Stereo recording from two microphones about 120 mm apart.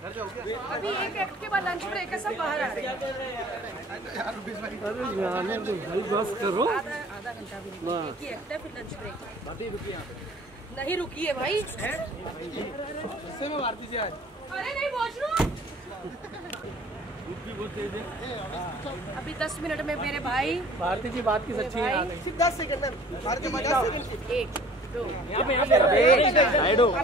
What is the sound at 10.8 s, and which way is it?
Speech, 10° left (ahead or behind).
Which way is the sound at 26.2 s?
50° left (ahead or behind).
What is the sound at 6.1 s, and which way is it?
Speech, 35° right (ahead or behind).